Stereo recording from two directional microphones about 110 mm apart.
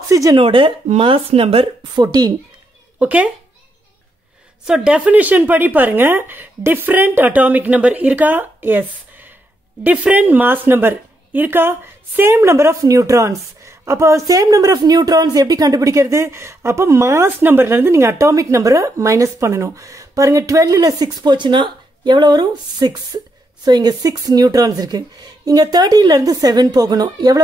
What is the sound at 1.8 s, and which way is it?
Speech, 40° right (ahead or behind).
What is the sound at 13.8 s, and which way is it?
Speech, 25° right (ahead or behind).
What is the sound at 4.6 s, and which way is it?
A woman's voice, 10° right (ahead or behind).